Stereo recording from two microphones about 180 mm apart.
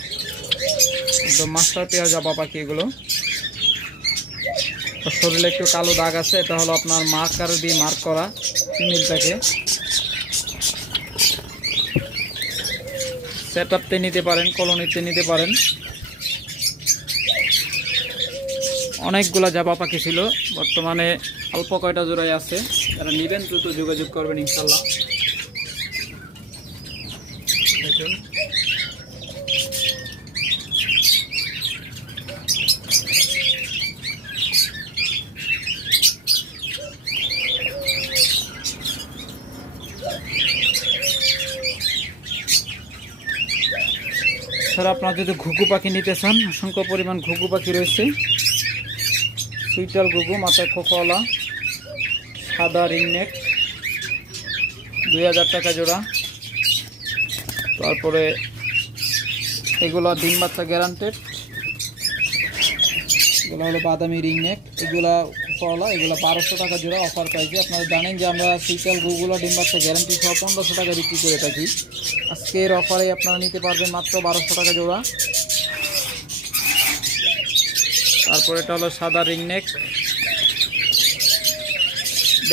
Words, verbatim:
একদম মাস্টার পেঁয়াজ জাবা পাখি এগুলো। শরীরে একটু কালো দাগ আছে, এটা হলো আপনার মার্কার দিয়ে মার্ক করা ফিমেলটাকে। সেট আপতে নিতে পারেন, কলোনিতে নিতে পারেন। অনেকগুলা জাবা পাখি ছিল, বর্তমানে অল্প কয়টা জোড়াই আছে। যারা নেবেন দ্রুত যোগাযোগ করবেন ইনশাল্লাহ। দেখুন স্যার, আপনারা যদি ঘুঘু পাখি নিতে চান, অসংখ্য পরিমাণ ঘুঘু পাখি রয়েছে। সুইটাল ঘুঘু, মাথায় খোপাওয়ালা, সাদা রিংনেক, দুই হাজার টাকা জোড়া। তারপরে এগুলো ডিম বাচ্চা গ্যারান্টেড, এগুলো হলো বাদামি রিংনেক, এগুলা খোপাওয়ালা, এগুলো বারোশো টাকা জোড়া অফার প্রাইসে। আপনারা জানেন যে আমরা সুইটাল ঘুঘুগুলো ডিম বাচ্চা গ্যারান্টি সহ পনেরোশো টাকা বিক্রি করে থাকি। আজকের অফারে আপনারা নিতে পারবেন মাত্র বারোশো টাকা জোড়া। তারপর এটা হলো সাদা রিংনেক,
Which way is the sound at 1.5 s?
Centre (ahead or behind).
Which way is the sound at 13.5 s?
Centre (ahead or behind).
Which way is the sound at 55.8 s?
10° left (ahead or behind).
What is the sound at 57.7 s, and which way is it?
Speech, 5° right (ahead or behind).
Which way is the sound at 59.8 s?
15° right (ahead or behind).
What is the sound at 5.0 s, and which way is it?
Speech, 5° left (ahead or behind).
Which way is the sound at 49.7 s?
15° right (ahead or behind).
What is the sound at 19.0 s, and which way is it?
Speech, centre (ahead or behind).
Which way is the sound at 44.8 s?
15° left (ahead or behind).